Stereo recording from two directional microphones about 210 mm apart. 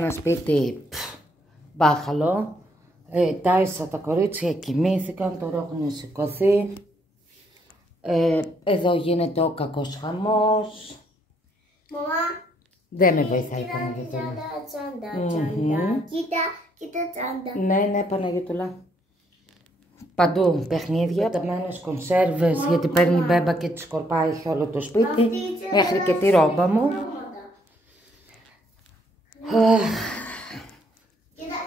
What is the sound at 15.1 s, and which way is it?
A woman's voice, 35° left (ahead or behind).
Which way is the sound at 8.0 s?
Centre (ahead or behind).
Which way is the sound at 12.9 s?
40° left (ahead or behind).